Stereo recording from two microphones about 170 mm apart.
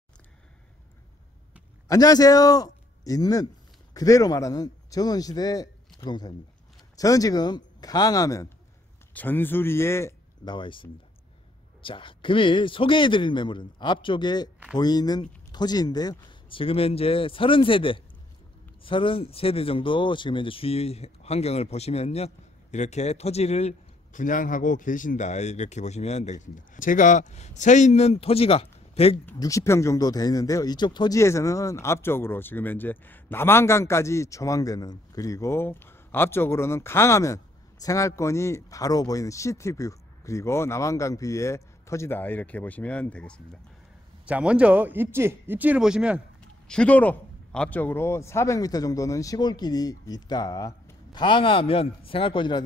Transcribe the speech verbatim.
안녕하세요. 있는 그대로 말하는 전원시대 부동산입니다. 저는 지금 강화면 전수리에 나와 있습니다. 자, 금일 소개해드릴 매물은 앞쪽에 보이는 토지인데요. 지금 현재 서른 세대 서른 세대 정도 지금 현재 주위 환경을 보시면요, 이렇게 토지를 분양하고 계신다, 이렇게 보시면 되겠습니다. 제가 서 있는 토지가 백육십 평 정도 되어 있는데요. 이쪽 토지에서는 앞쪽으로 지금 현재 남한강까지 조망되는, 그리고 앞쪽으로는 강화면 생활권이 바로 보이는 시티뷰, 그리고 남한강 뷰의 토지다, 이렇게 보시면 되겠습니다. 자, 먼저 입지, 입지를 보시면 주도로 앞쪽으로 사백 미터 정도는 시골길이 있다. 강화면 생활권이라든지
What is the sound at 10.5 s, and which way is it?
A man's voice, 30° left (ahead or behind).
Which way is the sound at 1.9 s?
20° left (ahead or behind).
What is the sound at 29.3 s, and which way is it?
Speech, 20° left (ahead or behind).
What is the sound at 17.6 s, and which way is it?
Speech, 30° left (ahead or behind).